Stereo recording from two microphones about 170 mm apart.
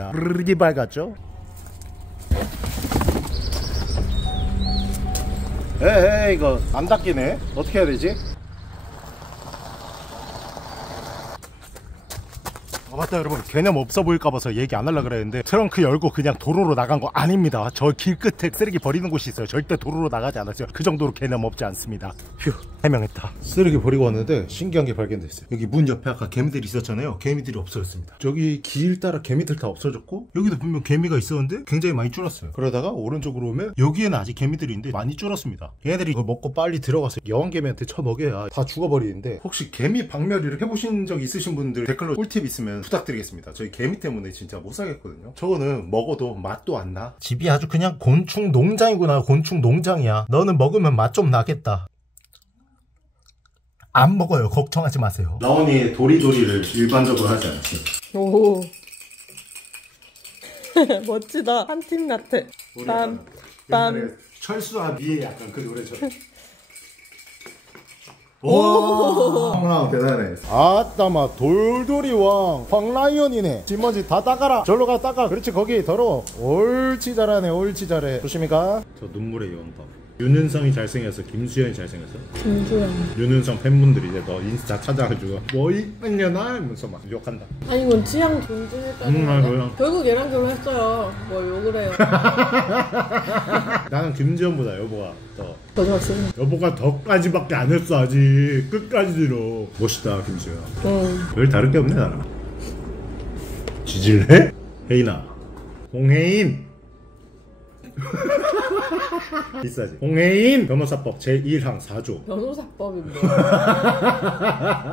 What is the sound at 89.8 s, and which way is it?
Speech, 30° left (ahead or behind).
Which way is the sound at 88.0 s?
30° left (ahead or behind).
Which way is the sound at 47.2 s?
5° right (ahead or behind).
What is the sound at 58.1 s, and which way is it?
Speech, 25° left (ahead or behind).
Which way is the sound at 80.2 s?
5° right (ahead or behind).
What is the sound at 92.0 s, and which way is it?
Speech, 10° right (ahead or behind).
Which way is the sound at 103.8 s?
Centre (ahead or behind).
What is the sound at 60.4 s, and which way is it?
Speech, 30° left (ahead or behind).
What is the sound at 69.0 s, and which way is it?
Speech, 25° left (ahead or behind).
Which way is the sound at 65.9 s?
25° left (ahead or behind).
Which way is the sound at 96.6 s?
Centre (ahead or behind).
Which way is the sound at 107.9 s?
10° right (ahead or behind).